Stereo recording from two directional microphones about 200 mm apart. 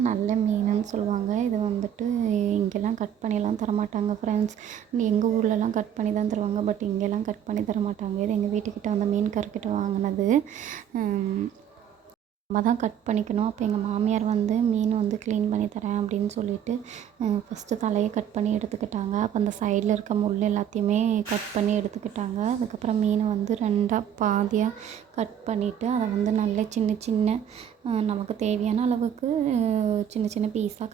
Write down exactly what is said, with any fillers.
நல்ல மீனுன்னு சொல்லுவாங்க. இது வந்துட்டு இங்கெல்லாம் கட் பண்ணிலாம் தரமாட்டாங்க ஃப்ரெண்ட்ஸ். எங்கள் ஊர்லலாம் கட் பண்ணி தான் தருவாங்க, பட் இங்கெல்லாம் கட் பண்ணி தரமாட்டாங்க. இது எங்கள் வீட்டுக்கிட்ட வந்து மீன்காரர்கிட்ட வாங்கினது. நம்ம தான் கட் பண்ணிக்கணும். அப்போ எங்கள் மாமியார் வந்து மீன் வந்து க்ளீன் பண்ணி தரேன் அப்படின்னு சொல்லிட்டு ஃபஸ்ட்டு தலையை கட் பண்ணி எடுத்துக்கிட்டாங்க. அப்போ அந்த சைடில் இருக்க முள் எல்லாத்தையுமே கட் பண்ணி எடுத்துக்கிட்டாங்க. அதுக்கப்புறம் மீனை வந்து ரெண்டாக பாதியாக கட் பண்ணிவிட்டு அதை வந்து நல்ல சின்ன சின்ன நமக்கு தேவையான அளவுக்கு சின்ன சின்ன பீஸாக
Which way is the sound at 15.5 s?
35° right (ahead or behind).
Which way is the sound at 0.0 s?
35° right (ahead or behind).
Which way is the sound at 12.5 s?
40° right (ahead or behind).